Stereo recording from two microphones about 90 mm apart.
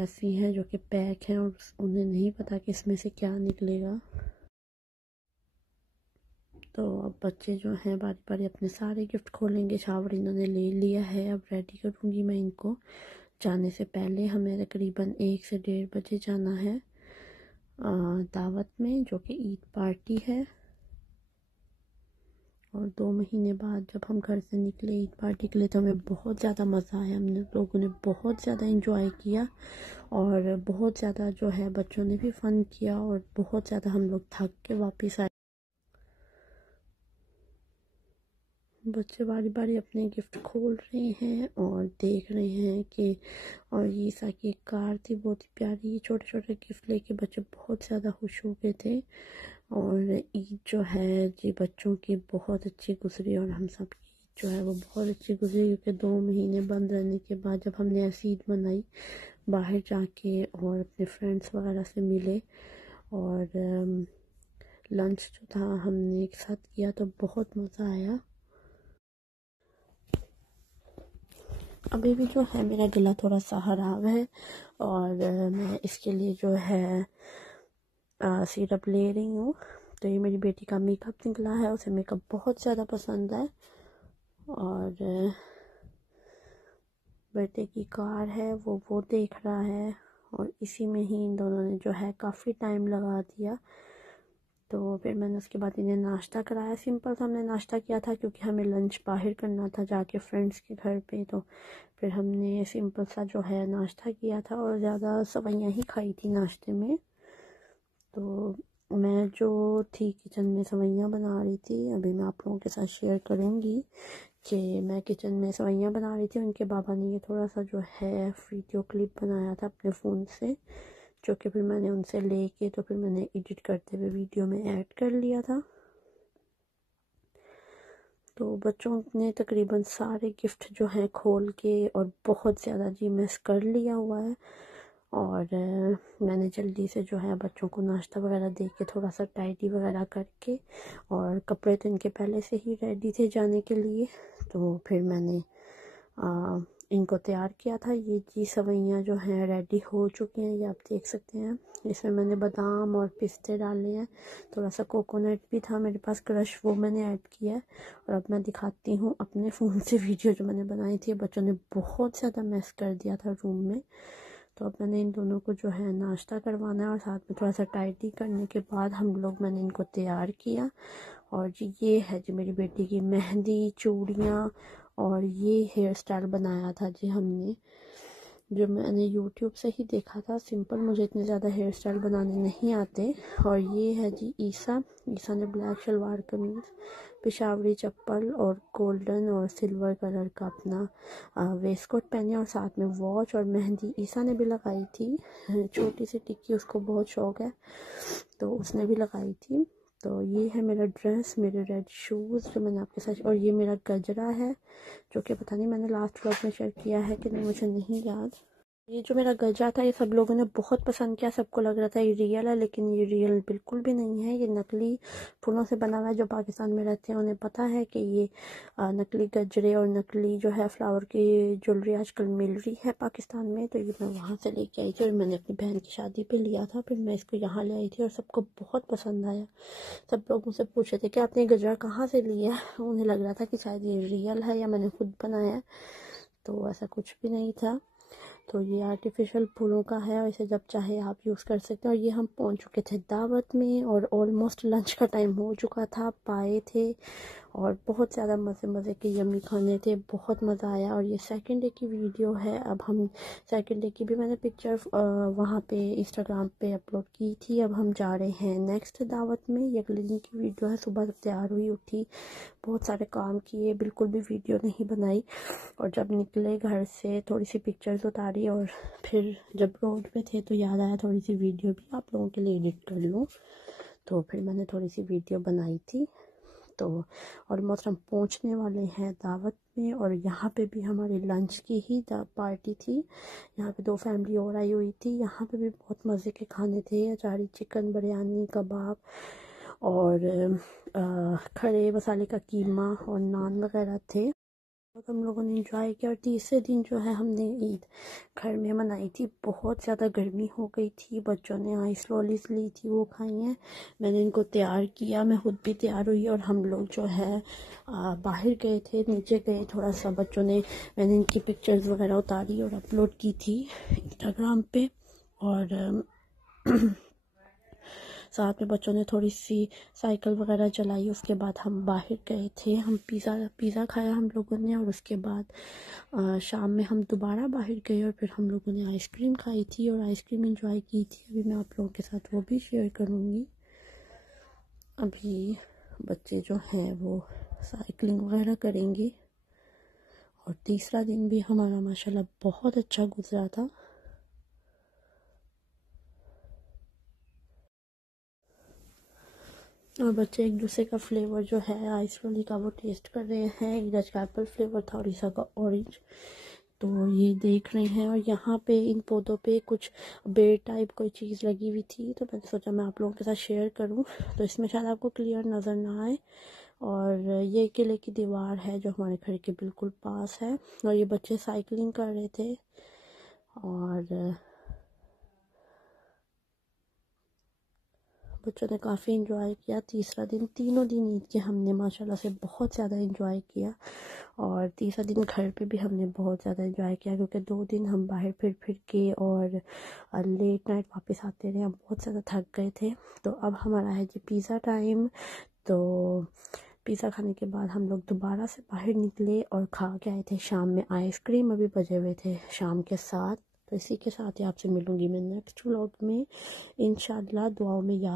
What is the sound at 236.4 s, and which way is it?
A woman's voice, 15° right (ahead or behind).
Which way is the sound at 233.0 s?
10° right (ahead or behind).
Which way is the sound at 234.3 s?
20° right (ahead or behind).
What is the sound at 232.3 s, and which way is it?
A woman's voice, 25° right (ahead or behind).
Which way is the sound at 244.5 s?
Centre (ahead or behind).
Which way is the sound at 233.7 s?
30° right (ahead or behind).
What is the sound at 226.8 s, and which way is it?
A woman's voice, 25° right (ahead or behind).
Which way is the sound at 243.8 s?
15° left (ahead or behind).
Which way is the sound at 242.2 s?
5° left (ahead or behind).